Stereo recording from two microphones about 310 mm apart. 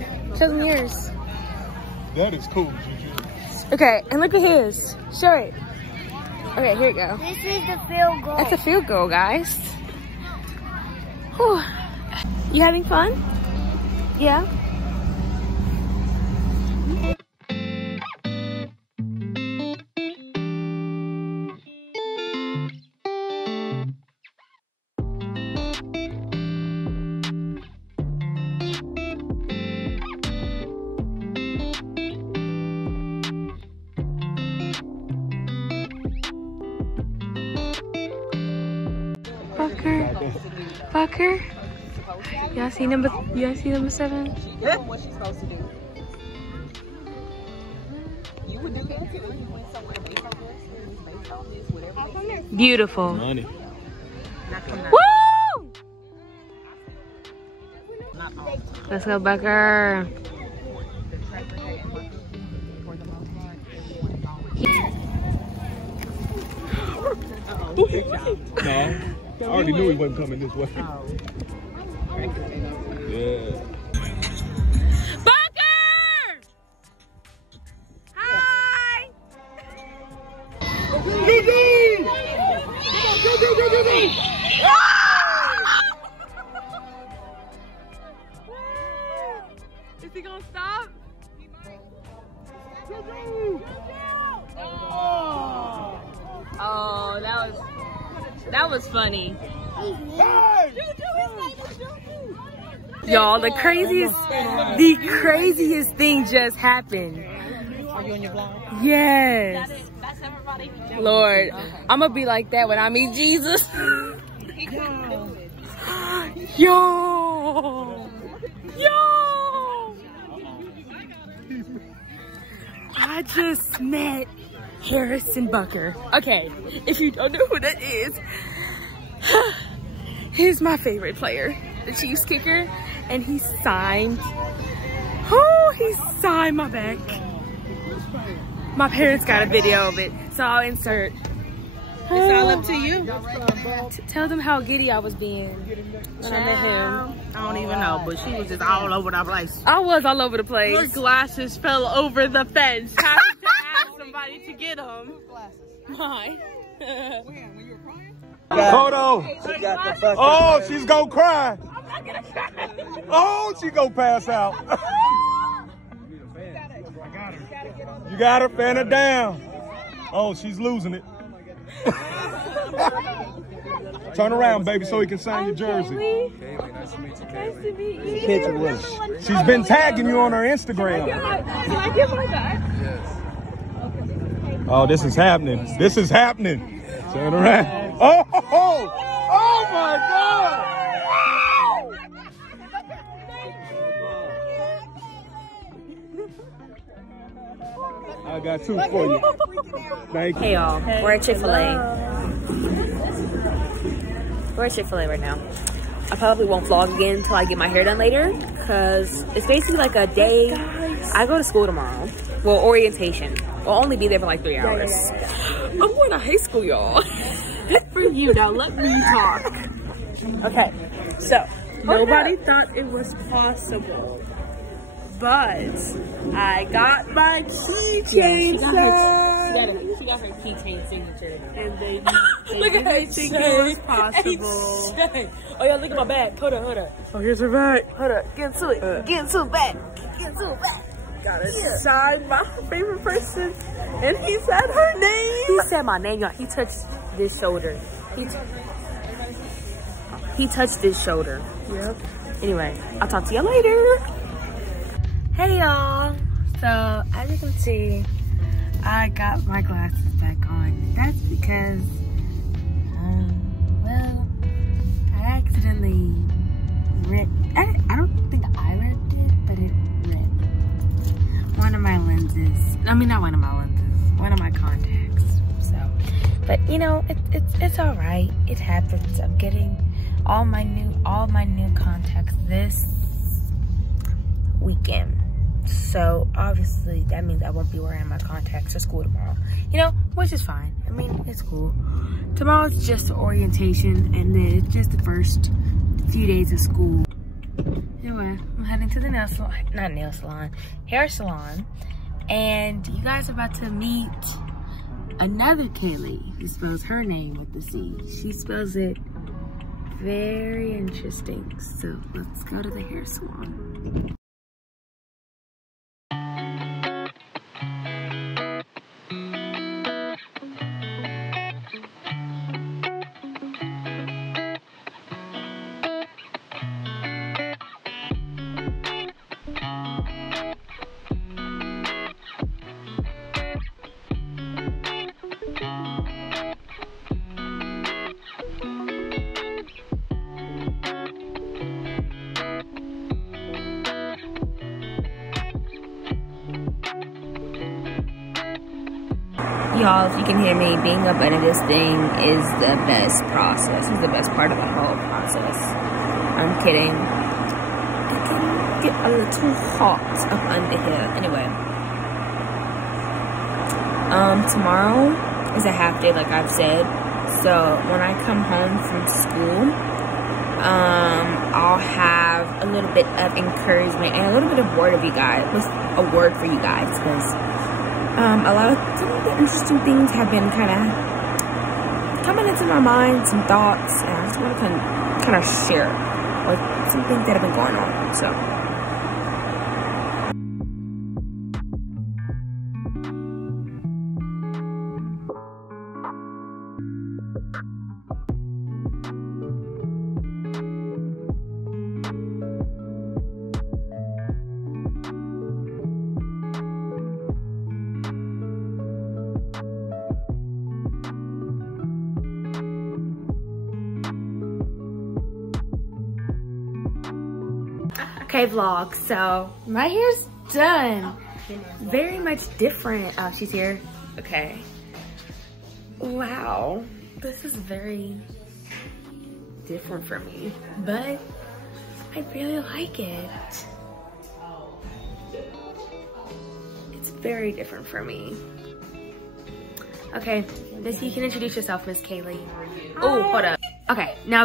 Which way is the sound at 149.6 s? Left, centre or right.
Centre.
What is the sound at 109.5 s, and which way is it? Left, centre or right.
Vehicle, centre.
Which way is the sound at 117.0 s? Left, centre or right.
Centre.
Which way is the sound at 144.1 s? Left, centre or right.
Centre.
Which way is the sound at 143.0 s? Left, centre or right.
Centre.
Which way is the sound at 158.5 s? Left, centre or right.
Centre.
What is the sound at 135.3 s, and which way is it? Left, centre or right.
Speech, centre.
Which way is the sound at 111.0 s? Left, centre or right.
Centre.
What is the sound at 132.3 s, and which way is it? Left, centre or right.
Speech, centre.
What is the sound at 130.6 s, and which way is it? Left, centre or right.
Speech, centre.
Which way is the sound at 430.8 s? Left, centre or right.
Centre.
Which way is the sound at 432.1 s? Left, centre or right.
Centre.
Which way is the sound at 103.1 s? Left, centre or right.
Centre.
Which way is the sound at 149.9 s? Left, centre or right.
Centre.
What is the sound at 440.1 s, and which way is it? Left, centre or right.
A woman's voice, centre.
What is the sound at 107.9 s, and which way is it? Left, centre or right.
Speech, right.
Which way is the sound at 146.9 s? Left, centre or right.
Centre.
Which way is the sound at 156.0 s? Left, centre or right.
Centre.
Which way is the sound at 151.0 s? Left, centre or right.
Centre.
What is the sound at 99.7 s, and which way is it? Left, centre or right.
Speech, left.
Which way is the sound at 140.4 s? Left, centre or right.
Centre.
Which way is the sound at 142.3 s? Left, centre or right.
Right.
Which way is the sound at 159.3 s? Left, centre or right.
Centre.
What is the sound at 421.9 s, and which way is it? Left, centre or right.
A woman's voice, centre.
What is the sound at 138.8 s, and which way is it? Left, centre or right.
Speech, centre.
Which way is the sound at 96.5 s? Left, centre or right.
Centre.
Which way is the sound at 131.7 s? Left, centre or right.
Right.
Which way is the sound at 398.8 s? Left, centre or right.
Centre.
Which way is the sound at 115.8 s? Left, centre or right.
Centre.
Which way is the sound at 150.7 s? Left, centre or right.
Centre.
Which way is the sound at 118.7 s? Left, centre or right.
Centre.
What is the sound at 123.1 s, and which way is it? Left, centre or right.
Speech, centre.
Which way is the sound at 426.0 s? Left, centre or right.
Centre.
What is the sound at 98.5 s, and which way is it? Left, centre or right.
Speech, centre.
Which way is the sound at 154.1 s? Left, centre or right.
Centre.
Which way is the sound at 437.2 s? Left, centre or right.
Centre.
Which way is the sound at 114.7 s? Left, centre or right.
Right.